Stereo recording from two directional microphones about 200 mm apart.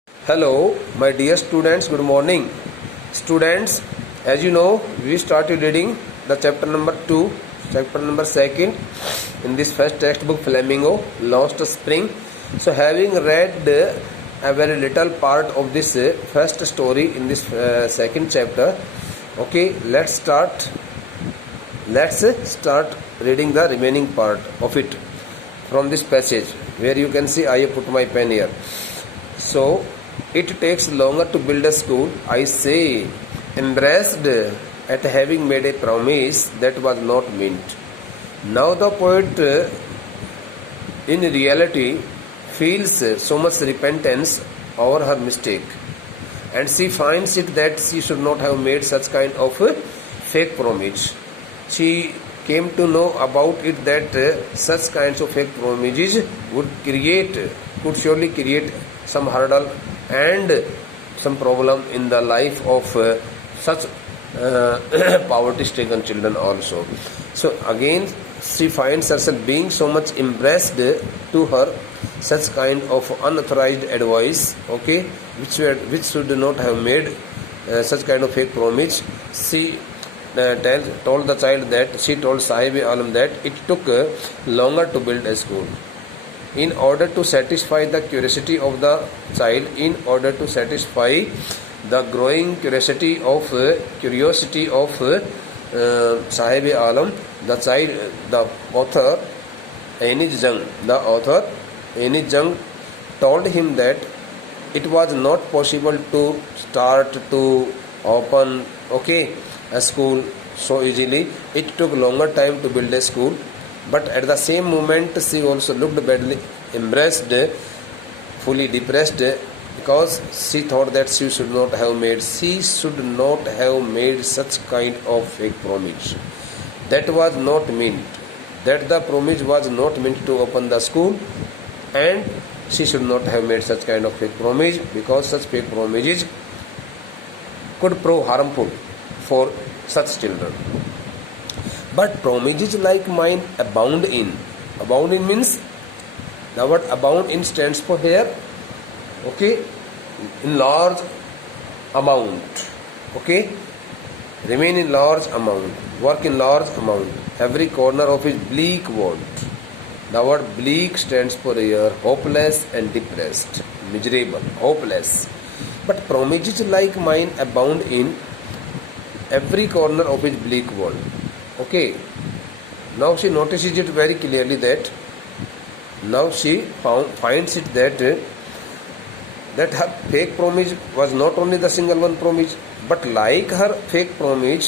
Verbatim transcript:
Hello, my dear students, good morning. Students, as you know, we started reading the chapter number two, chapter number second in this first textbook, Flamingo, Lost Spring. So having read uh, a very little part of this uh, first story in this uh, second chapter, okay, let's start. Let's uh, start reading the remaining part of it from this passage, where you can see I have put my pen here. So, it takes longer to build a school, I say, embarrassed at having made a promise that was not meant. Now the poet, uh, in reality, feels uh, so much repentance over her mistake, and she finds it that she should not have made such kind of a fake promise. She came to know about it that uh, such kinds of fake promises would create, could surely create some hurdle and some problem in the life of uh, such uh, poverty-stricken children also. So again, she finds herself being so much impressed to her such kind of unauthorized advice, okay, which were, which should not have made uh, such kind of fake promise. She uh, tell, told the child that she told Sahib-e-Alam that it took uh, longer to build a school. In order to satisfy the curiosity of the child, in order to satisfy the growing curiosity of uh, curiosity of uh, uh, Sahib-e-Alam, the child, the author, Anis Jung, the author, Anis Jung told him that it was not possible to start to open, okay, a school so easily. It took longer time to build a school. But at the same moment, she also looked badly embarrassed, fully depressed, because she thought that she should not have made, she should not have made such kind of fake promise. That was not meant. That the promise was not meant to open the school, and she should not have made such kind of fake promise, because such fake promises could prove harmful for such children. But promises like mine abound in. Abound in means, the word abound in stands for here, okay, in large amount, okay, remain in large amount, work in large amount, every corner of his bleak world. The word bleak stands for here, hopeless and depressed, miserable, hopeless. But promises like mine abound in every corner of his bleak world. Okay, now she notices it very clearly that now she found, finds it that uh, that her fake promise was not only the single one promise, but like her fake promise,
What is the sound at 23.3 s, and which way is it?
Speech, 10° left (ahead or behind).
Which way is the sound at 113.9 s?
15° left (ahead or behind).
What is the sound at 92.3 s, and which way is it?
Speech, 10° left (ahead or behind).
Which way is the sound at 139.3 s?
15° left (ahead or behind).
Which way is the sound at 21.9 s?
10° left (ahead or behind).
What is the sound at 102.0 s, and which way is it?
Speech, 15° left (ahead or behind).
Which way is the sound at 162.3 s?
10° left (ahead or behind).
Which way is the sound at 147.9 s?
25° left (ahead or behind).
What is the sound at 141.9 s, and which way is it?
Speech, 15° left (ahead or behind).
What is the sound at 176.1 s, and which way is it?
A man's voice, 15° left (ahead or behind).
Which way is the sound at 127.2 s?
15° left (ahead or behind).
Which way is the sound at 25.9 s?
10° left (ahead or behind).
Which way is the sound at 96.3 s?
15° left (ahead or behind).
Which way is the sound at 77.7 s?
15° left (ahead or behind).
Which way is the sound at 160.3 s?
10° left (ahead or behind).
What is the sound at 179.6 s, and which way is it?
A man's voice, 10° left (ahead or behind).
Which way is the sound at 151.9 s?
10° left (ahead or behind).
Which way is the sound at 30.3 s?
10° left (ahead or behind).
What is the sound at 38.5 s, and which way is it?
Speech, 10° left (ahead or behind).